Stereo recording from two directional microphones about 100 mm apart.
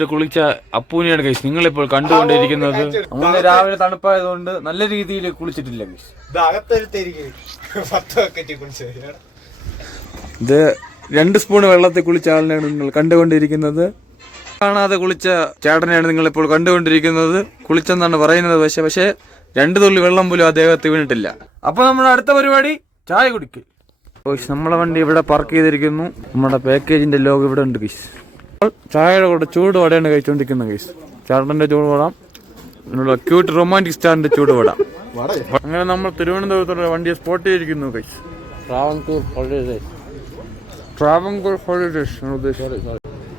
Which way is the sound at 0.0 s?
5° left (ahead or behind).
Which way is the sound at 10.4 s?
30° left (ahead or behind).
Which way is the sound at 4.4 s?
5° left (ahead or behind).